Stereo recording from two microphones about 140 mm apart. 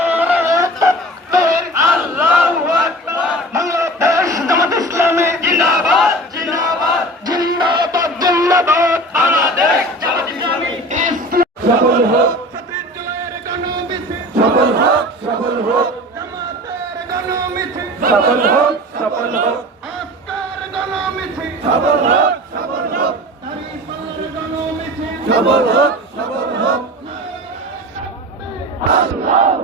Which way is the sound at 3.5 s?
20° right (ahead or behind).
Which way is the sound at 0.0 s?
10° right (ahead or behind).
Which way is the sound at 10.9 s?
80° right.